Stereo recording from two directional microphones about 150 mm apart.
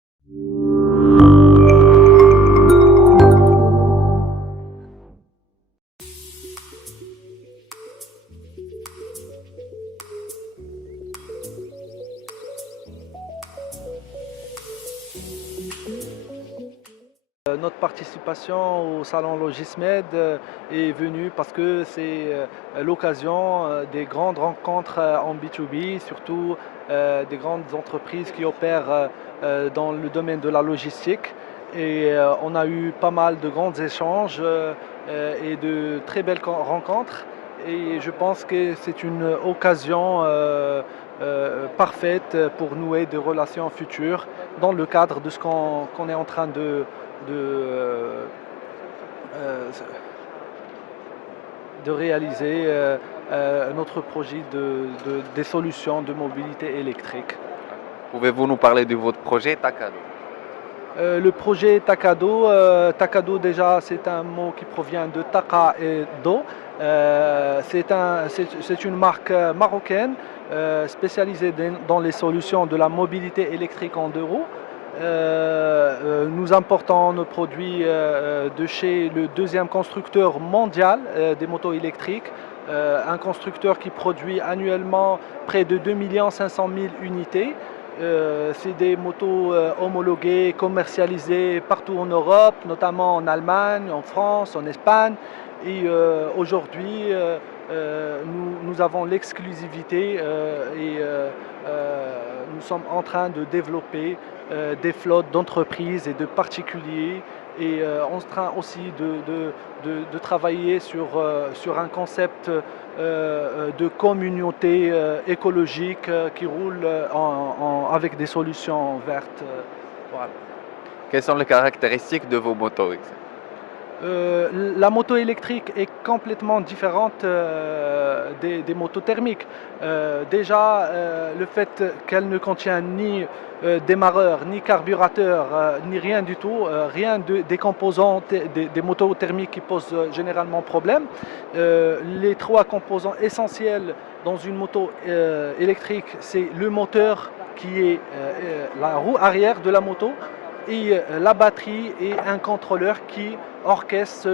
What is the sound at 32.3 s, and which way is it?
Speech, 30° left (ahead or behind).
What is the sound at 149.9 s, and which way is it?
Speech, 30° left (ahead or behind).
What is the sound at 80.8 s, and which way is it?
Speech, 15° left (ahead or behind).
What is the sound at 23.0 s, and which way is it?
Speech, 20° left (ahead or behind).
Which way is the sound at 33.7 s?
15° left (ahead or behind).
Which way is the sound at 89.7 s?
30° left (ahead or behind).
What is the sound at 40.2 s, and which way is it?
Speech, 20° left (ahead or behind).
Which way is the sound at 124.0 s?
15° left (ahead or behind).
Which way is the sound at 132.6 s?
15° left (ahead or behind).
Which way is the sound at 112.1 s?
20° left (ahead or behind).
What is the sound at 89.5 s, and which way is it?
Speech, 20° left (ahead or behind).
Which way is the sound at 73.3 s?
15° left (ahead or behind).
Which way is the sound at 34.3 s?
15° left (ahead or behind).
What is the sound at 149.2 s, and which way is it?
Speech, 15° left (ahead or behind).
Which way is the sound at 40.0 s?
35° left (ahead or behind).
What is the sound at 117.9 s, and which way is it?
Speech, 15° left (ahead or behind).